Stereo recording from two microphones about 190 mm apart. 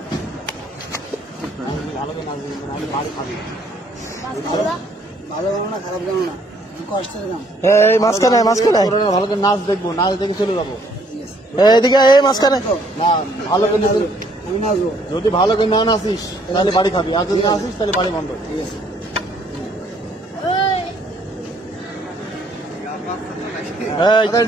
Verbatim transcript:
এই মাঝখানে মাঝখানে ভালো করে নাচ দেখবো, নাচ দেখে চলে যাবো। এইদিকে এই মাঝখানে না ভালো করে আমি নাচবো। যদি ভালো করে না নাচিস তাহলে বাড়ি খাবি, আর যদি নাচিস তাহলে বাড়ি বন্ধ। ঠিক আছে। এই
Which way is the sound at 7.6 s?
15° left (ahead or behind).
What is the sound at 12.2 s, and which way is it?
A man's voice, 20° left (ahead or behind).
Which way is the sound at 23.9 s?
25° left (ahead or behind).